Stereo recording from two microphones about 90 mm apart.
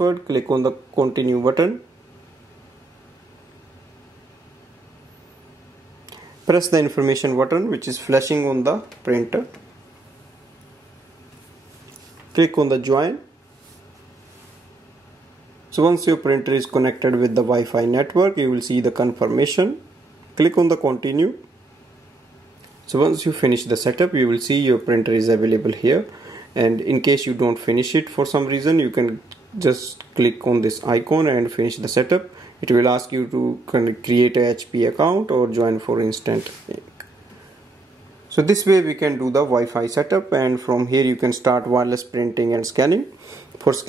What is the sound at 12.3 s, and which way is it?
Speech, 45° right (ahead or behind).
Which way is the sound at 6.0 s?
45° right (ahead or behind).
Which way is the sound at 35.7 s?
45° right (ahead or behind).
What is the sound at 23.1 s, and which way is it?
Speech, 50° right (ahead or behind).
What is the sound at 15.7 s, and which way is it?
Speech, 40° right (ahead or behind).